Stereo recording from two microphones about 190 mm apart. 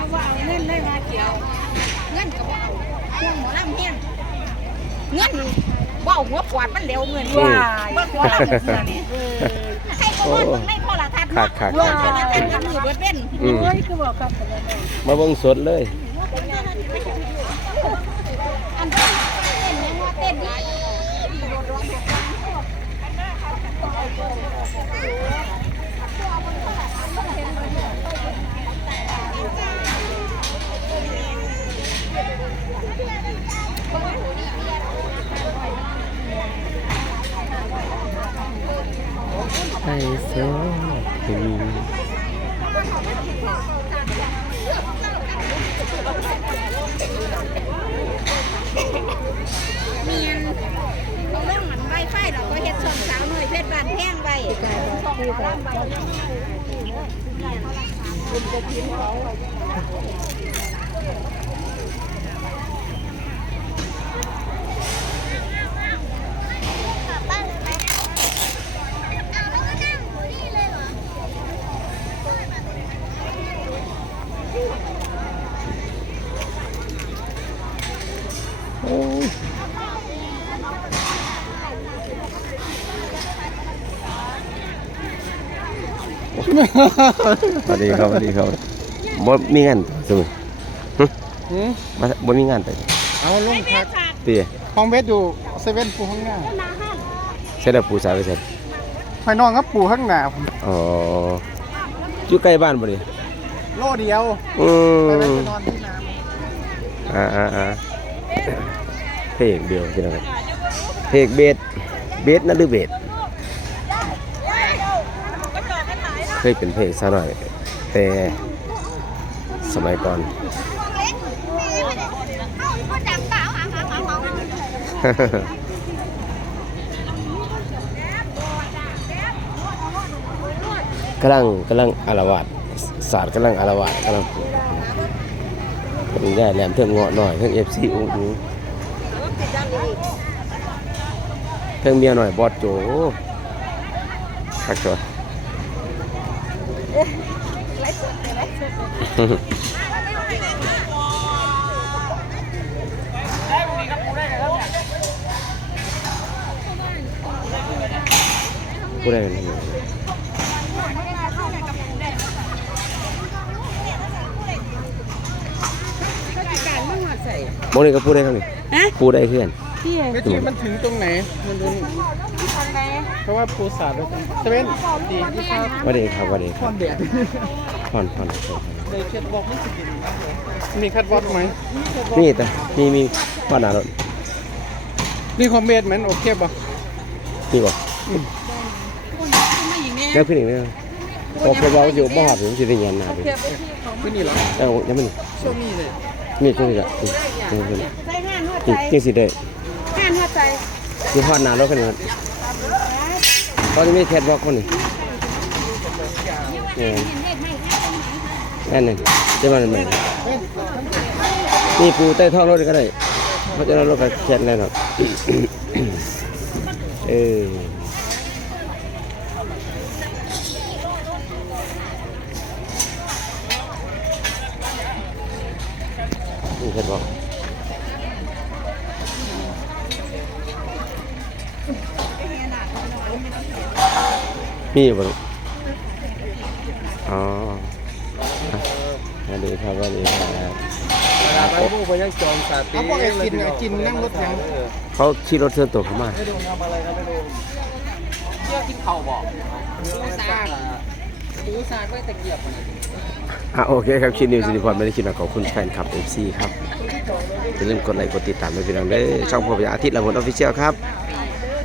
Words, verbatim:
ว่าเอาเงินเลยมาเกี่ยวเงินกับว่าเอาเครื่องหมอลำเฮียนเงินว่าหัวปวดมันเร็วเงินว่าว่าหัวลำเงินนี่ใครก็ว่าไม่พอละทัดว่าว่าแต่กันมือเบิดเป็นโอ้ยคือบอกครับมาเบิ่งสดเลยอันเต้นเต้นยังว่าเต้นดีไอ้โซ่ที่มีเมียนเราเรื่องเหมือนไวไฟเราก็เฮ็ดช่องสาวหน่อยเพชรบานแพงไว้ที่แบบคุณจะทิ้งเขาสวัสดีครับสวัสดีครับบ่มีงานสมุนมาบ่มีงานแต่เอาลงพักเตี๋ยห้องเบสอยู่เซเว่นปูข้างหน้าเสร็จแล้วปูสาวไปเสร็จไฟนอนครับปูข้างหน้าอ๋ออยู่ใกล้บ้านบ่ดิโลเดียวอืมไปนอนที่น้ำอ่าอ่าอ่าเพลงเดียวที่ไหนเพลงเบสเบสนั่นหรือเบสเคยเป็นเพลงซะหน่อยแต่สมัยก่อนกำลังกำลังอารวาสศาสตร์กำลังอารวาสกำลังเป็นได้แหลมเทิงเงาะหน่อยเทิงเอฟซีอุ้งอุ้งเทิงเมียหน่อยบอดโจทักตัวกูได้เป็นมองนี่ก็พูดได้เท่านี้พูดได้เพื่อนเวทีมันถึงตรงไหนมันตรงนี้เพราะว่าปูสาดด้วยเซเว่นดีที่ครับวันนี้ครับวันนี้ครับผ่อนผ่อนเลยแคทวอล์กไม่สิบมีแคทวอล์กไหมมีแต่มีมีผ่อนหนารถมีคอมเมนต์ไหมโอเคป่ะมีป่ะแล้วขึ้นอีกไหมโอเคเราอยู่บ้านผมจะได้เงินนะขึ้นนี่หรอเออยังไม่ช่วงนี้เลยนี่ช่วงนี้ละจริงสิได้งานหัวใจมีผ่อนหนารถกันหมดเขาจะไม่แคทวอล์กคนนี้นั่นนี่จะมาเป็นไงนี่ปูใต้ท้องรถก็ได้เขาจะเอารถกับแคทได้หรอกเออนี่แคทวอล์กมีอยู่บ่ลูกอ๋อสวัสดีครับสวัสดีครับไปพวกไปยังจอมสาปีเขาบอกไอ้กินไอ้กินนั่งรถยังเขาขี่รถเชิญตัวเข้ามาไม่ดูทำอะไรครับไม่ดูเที่ยวกินเข่าบอกปูซาปูซาก็ตะเกียบมันอ่ะโอเคครับคิดนิวสิริพรไม่ได้คิดมาขอบคุณแฟนคลับ เอฟ ซี ครับอย่าลืมกดไลค์กดติดตามให้พี่น้องด้วยช่องผมอาทิตย์ละหนออฟฟิเชียลครับ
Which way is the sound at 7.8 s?
10° right (ahead or behind).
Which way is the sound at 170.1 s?
65° left (ahead or behind).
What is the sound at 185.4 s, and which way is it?
Speech, 60° left (ahead or behind).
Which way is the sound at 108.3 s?
5° right (ahead or behind).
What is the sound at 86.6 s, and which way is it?
Speech, 25° right (ahead or behind).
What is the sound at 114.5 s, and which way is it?
Vehicle, 60° left (ahead or behind).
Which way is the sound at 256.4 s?
65° left (ahead or behind).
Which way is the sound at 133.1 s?
25° left (ahead or behind).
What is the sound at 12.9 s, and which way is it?
Speech, 35° right (ahead or behind).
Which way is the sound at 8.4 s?
10° left (ahead or behind).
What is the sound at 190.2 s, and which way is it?
Speech, 50° left (ahead or behind).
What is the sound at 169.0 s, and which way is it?
Speech, 25° left (ahead or behind).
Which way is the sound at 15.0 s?
25° left (ahead or behind).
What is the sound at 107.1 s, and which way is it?
Speech, 10° left (ahead or behind).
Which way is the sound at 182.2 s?
20° left (ahead or behind).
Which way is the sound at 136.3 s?
25° left (ahead or behind).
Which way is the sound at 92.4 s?
15° right (ahead or behind).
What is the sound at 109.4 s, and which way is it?
Speech, 10° left (ahead or behind).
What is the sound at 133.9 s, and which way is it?
Speech, 45° left (ahead or behind).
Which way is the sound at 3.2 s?
50° right (ahead or behind).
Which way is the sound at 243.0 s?
60° left (ahead or behind).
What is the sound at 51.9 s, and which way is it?
Speech, 45° right (ahead or behind).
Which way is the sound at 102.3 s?
35° left (ahead or behind).